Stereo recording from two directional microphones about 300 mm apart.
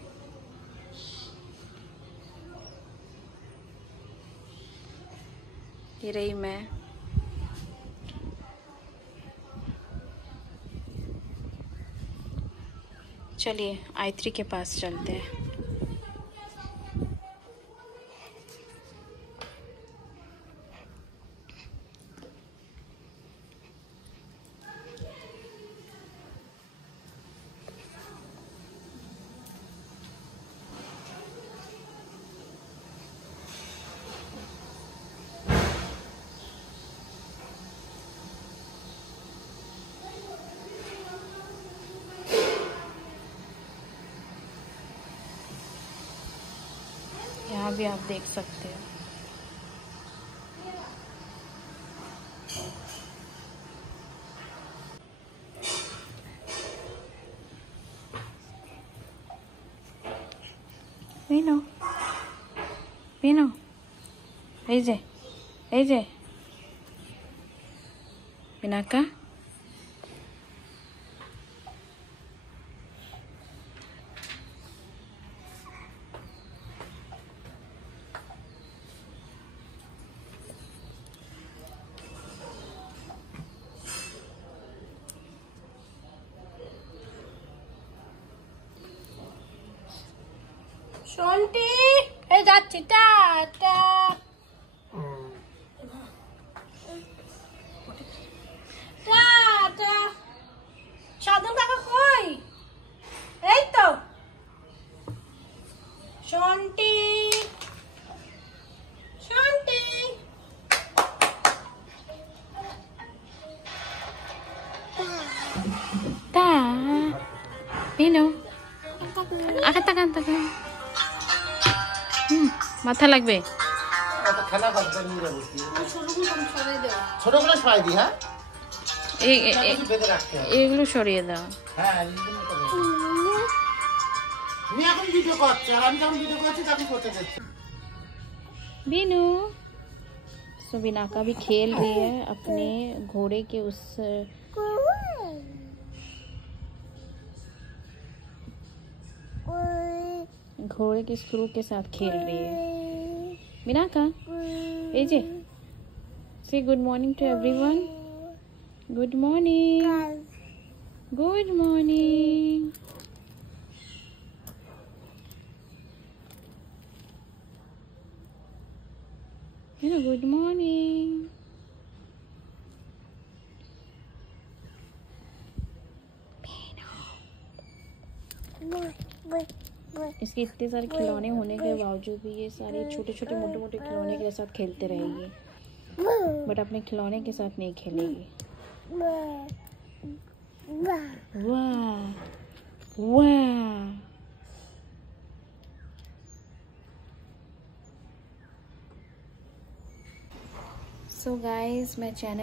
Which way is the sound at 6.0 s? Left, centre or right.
Centre.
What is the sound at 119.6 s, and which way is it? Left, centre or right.
A woman's voice, centre.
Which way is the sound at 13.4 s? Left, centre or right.
Centre.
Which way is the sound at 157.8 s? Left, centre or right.
Centre.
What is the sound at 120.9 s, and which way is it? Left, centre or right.
Music, centre.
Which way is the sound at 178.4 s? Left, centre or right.
Centre.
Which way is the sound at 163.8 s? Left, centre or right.
Centre.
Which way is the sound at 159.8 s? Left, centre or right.
Centre.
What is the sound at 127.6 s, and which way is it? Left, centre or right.
Speech, centre.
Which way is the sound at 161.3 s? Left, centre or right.
Centre.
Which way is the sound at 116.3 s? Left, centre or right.
Centre.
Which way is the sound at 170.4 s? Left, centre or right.
Centre.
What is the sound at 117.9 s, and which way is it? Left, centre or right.
Speech, centre.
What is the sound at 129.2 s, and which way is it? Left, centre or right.
A woman's voice, centre.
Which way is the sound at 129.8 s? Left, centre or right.
Left.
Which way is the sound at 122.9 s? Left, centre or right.
Centre.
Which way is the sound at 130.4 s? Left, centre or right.
Centre.